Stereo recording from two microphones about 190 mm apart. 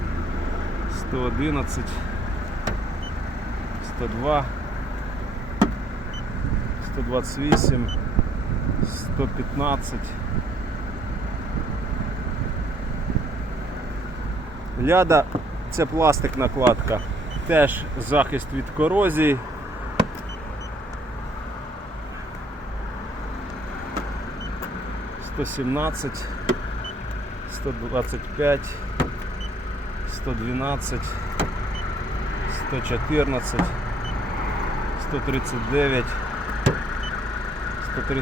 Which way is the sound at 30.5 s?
10° right (ahead or behind).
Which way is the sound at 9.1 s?
10° right (ahead or behind).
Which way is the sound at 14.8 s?
15° right (ahead or behind).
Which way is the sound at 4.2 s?
5° right (ahead or behind).